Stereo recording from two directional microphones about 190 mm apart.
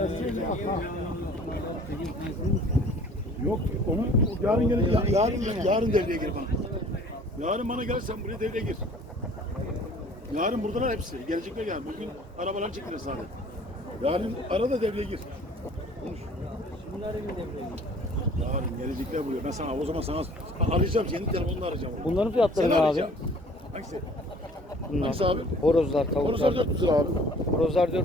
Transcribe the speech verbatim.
Yok onu yarın gelir, yarın yarın, yarın devreye gir bana. Yarın bana gelsen buraya devreye gir. Yarın buradalar hepsi. Gelecekler yani. Bugün arabalar çekilir sadece. Yarın ara da devreye gir. Konuş. Yarın gelecekler buraya. Ben sana o zaman sana arayacağım. Senin telefonunu arayacağım. Bunların fiyatları ne abi? Hangisi? Bunlar. Hangisi abi? Horozlar, tavuklar. Horozlar dört yüz lira abi. Horozlar dört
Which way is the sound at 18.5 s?
40° right (ahead or behind).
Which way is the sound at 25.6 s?
Centre (ahead or behind).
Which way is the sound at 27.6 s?
Centre (ahead or behind).